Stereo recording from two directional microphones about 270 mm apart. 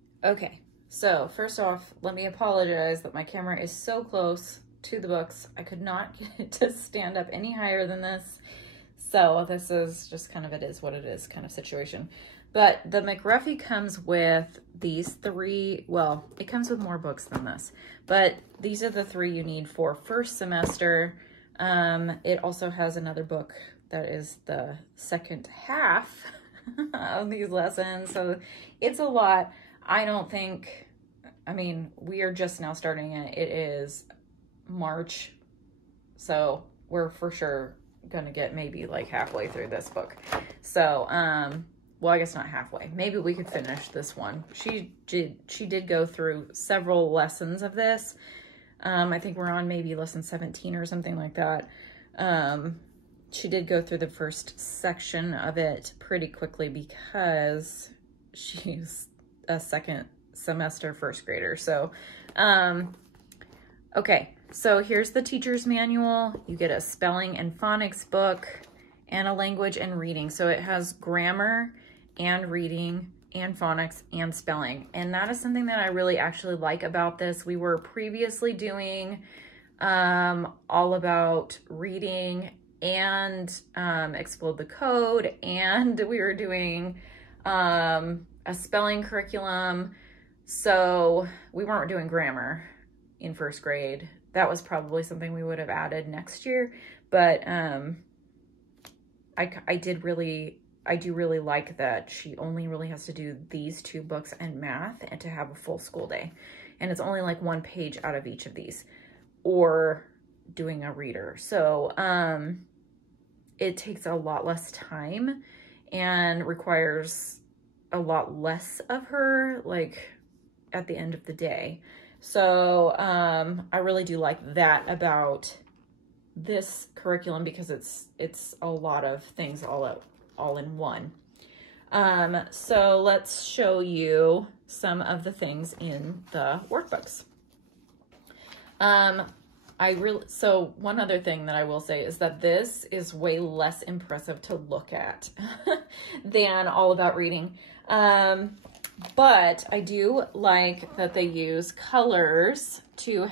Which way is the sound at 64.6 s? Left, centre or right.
Centre.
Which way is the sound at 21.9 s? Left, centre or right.
Centre.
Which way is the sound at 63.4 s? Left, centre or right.
Centre.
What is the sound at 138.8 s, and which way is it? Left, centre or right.
A woman's voice, right.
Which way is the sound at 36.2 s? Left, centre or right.
Centre.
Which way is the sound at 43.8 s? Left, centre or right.
Centre.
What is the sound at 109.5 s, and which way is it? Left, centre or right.
Speech, centre.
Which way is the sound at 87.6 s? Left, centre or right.
Centre.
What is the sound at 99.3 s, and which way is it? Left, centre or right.
Speech, centre.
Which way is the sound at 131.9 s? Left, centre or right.
Right.